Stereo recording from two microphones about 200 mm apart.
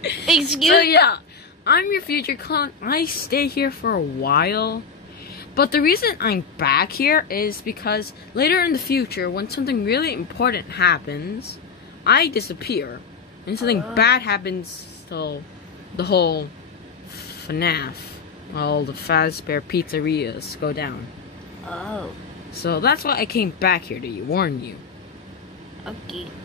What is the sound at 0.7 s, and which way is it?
A woman's voice, 55° left (ahead or behind).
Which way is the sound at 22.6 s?
50° left (ahead or behind).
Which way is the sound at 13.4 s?
55° left (ahead or behind).